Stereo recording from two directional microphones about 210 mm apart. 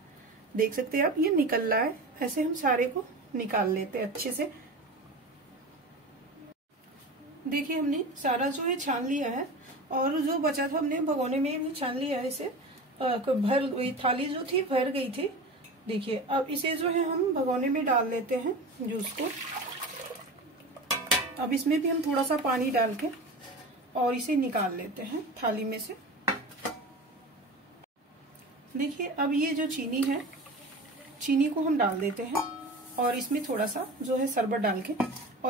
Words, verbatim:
देख सकते हैं आप, ये निकल रहा है। ऐसे हम सारे को निकाल लेते हैं अच्छे से। देखिए हमने सारा जो है छान लिया है, और जो बचा था हमने भगोने में भी छान लिया है। इसे भर गई थाली जो थी भर गई थी। देखिए अब इसे जो है हम भगोने में डाल लेते हैं जूस को। अब इसमें भी हम थोड़ा सा पानी डाल के और इसे निकाल लेते हैं थाली में से। देखिए अब ये जो चीनी है, चीनी को हम डाल देते हैं और इसमें थोड़ा सा जो है शरबत डाल के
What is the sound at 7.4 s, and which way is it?
A woman's voice, 40° right (ahead or behind).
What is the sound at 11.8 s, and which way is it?
A woman's voice, 25° right (ahead or behind).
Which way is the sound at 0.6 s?
40° right (ahead or behind).